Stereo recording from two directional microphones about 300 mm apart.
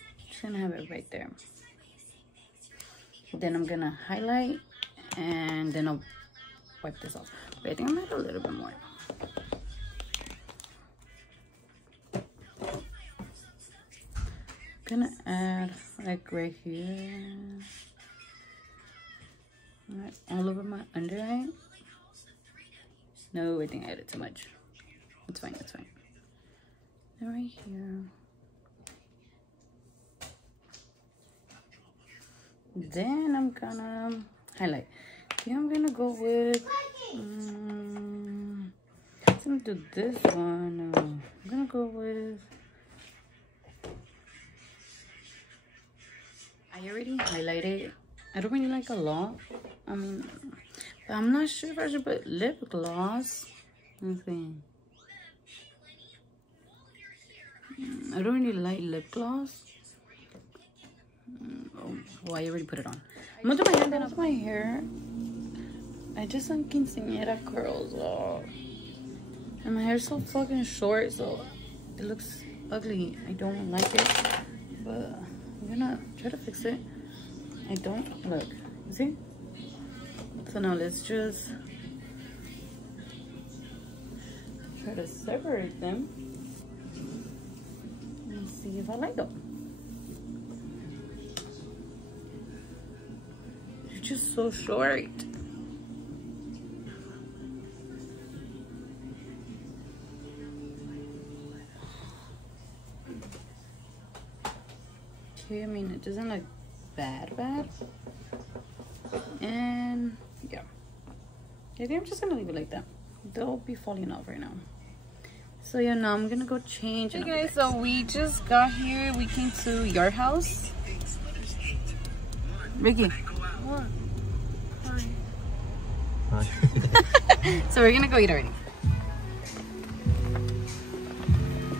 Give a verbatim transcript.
Just gonna have it right there. Then I'm gonna highlight, and then I'll wipe this off. But I think I'm gonna add a little bit more. I'm gonna add like right here, right, all over my under eye. No, I think I added too much. It's fine, it's fine. And right here. Then I'm gonna highlight. I think I'm gonna go with, um, I'm gonna do this one. Uh, I'm gonna go with, I already highlighted. I don't really like a lot. I mean, but I'm not sure if I should put lip gloss. Let's see. I don't really like lip gloss. Oh, well, I already put it on. I'm gonna do my hair, then off my hair. I just want quinceañera curls. Oh. And my hair's so fucking short, so it looks ugly. I don't like it, but I'm gonna try to fix it. I don't look. You see? So now let's just try to separate them and see if I like them. You're just so short. Okay, I mean, it doesn't look bad, bad. And yeah, I think I'm just gonna leave it like that. They'll be falling off right now. So yeah, now I'm gonna go change. Hey guys, so we just got here. We came to your house. Ricky. What? Hi. Hi. So we're gonna go eat already.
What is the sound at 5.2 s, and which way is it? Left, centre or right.
Speech, centre.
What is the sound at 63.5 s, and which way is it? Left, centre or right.
Speech, centre.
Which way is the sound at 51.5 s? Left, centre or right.
Centre.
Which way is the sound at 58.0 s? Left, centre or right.
Centre.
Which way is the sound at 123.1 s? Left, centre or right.
Centre.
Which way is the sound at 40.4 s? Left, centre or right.
Centre.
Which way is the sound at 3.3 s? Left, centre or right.
Centre.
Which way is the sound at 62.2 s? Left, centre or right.
Centre.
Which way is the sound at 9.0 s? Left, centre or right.
Left.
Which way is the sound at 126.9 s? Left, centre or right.
Centre.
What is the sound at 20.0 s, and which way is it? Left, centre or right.
Speech, centre.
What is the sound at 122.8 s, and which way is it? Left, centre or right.
Speech, centre.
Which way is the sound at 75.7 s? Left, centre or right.
Centre.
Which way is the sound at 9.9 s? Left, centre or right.
Left.